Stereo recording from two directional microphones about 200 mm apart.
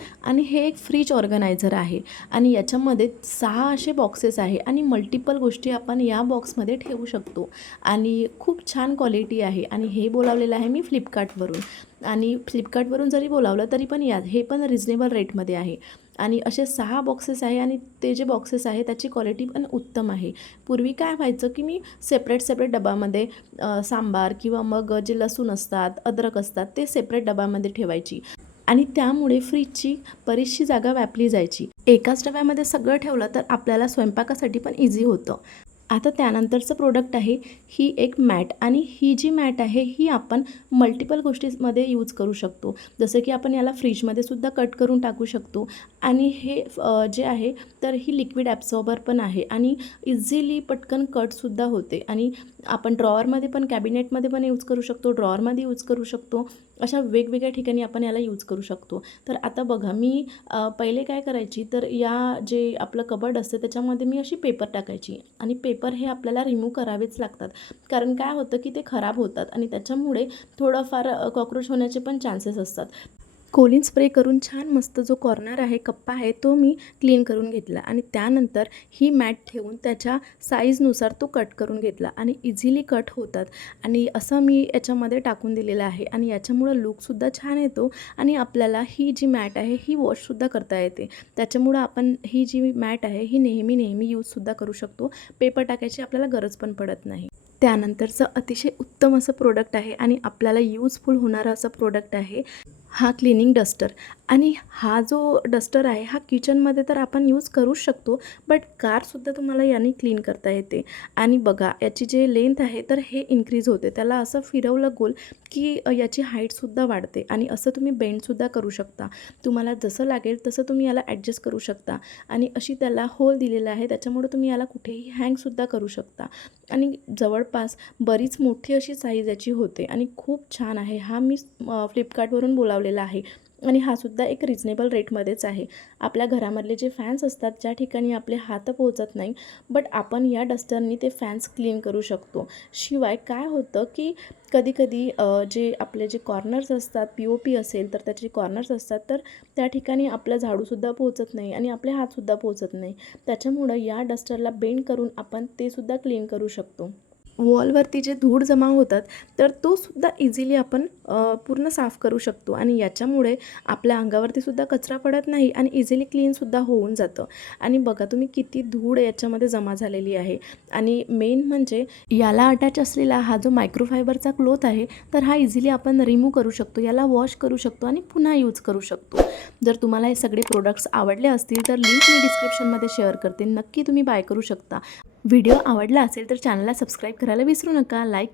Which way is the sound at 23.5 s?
35° left (ahead or behind).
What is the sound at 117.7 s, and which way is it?
A woman's voice, 40° left (ahead or behind).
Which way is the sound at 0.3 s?
40° left (ahead or behind).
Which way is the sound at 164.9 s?
45° left (ahead or behind).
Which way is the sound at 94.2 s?
45° left (ahead or behind).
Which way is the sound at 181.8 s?
Centre (ahead or behind).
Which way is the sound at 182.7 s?
50° left (ahead or behind).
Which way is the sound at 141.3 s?
30° left (ahead or behind).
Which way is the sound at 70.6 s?
25° left (ahead or behind).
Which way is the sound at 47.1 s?
35° left (ahead or behind).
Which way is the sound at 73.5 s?
45° left (ahead or behind).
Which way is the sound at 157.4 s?
40° left (ahead or behind).